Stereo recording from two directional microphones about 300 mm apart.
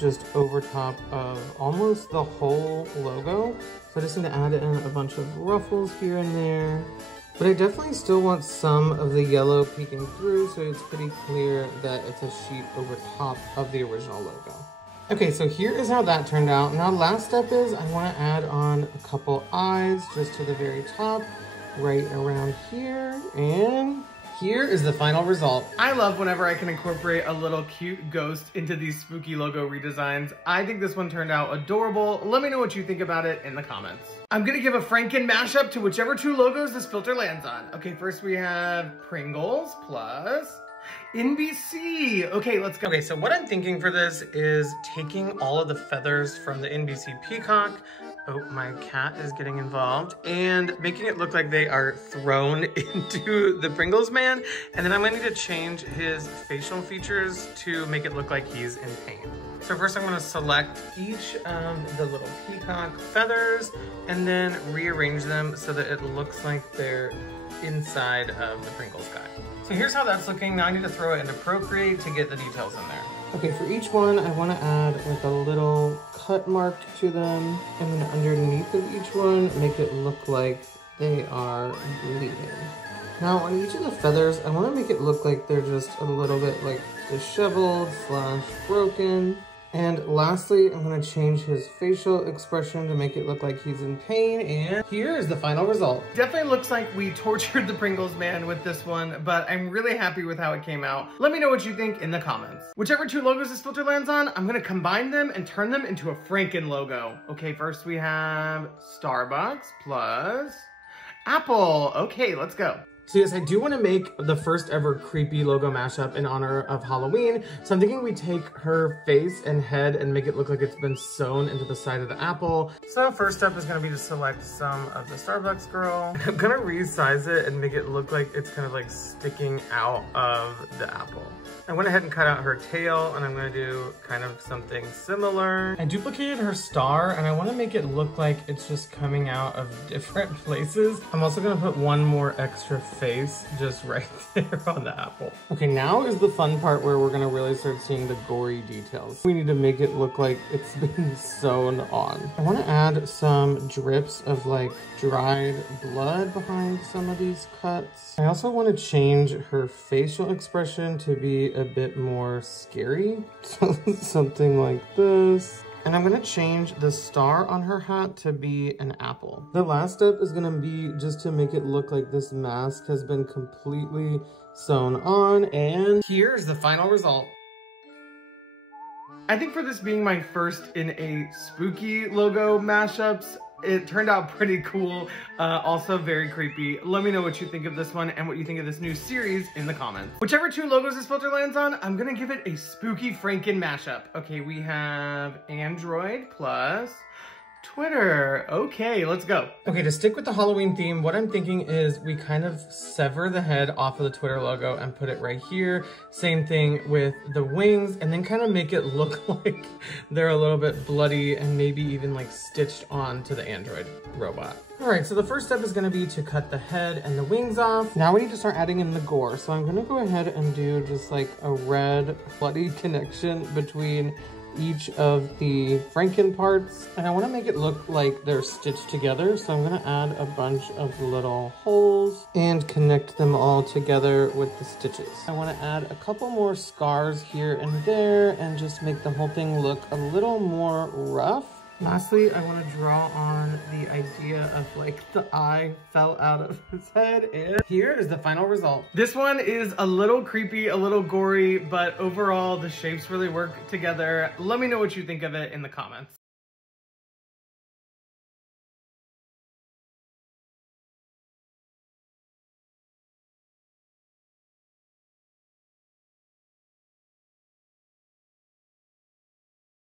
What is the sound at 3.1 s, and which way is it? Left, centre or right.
A woman's voice, centre.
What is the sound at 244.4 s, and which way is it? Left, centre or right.
Speech, right.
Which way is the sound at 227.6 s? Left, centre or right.
Centre.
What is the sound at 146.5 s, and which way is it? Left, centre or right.
Speech, centre.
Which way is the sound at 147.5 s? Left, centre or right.
Centre.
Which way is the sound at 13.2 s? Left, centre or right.
Centre.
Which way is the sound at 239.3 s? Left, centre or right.
Centre.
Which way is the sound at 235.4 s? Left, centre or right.
Centre.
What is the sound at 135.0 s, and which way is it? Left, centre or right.
Speech, centre.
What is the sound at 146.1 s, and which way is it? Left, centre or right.
Speech, right.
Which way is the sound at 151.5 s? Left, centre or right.
Centre.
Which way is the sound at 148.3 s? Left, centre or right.
Centre.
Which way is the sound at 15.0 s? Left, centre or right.
Centre.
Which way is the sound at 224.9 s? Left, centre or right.
Centre.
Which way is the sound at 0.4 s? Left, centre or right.
Centre.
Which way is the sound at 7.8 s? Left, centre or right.
Centre.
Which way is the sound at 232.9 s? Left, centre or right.
Centre.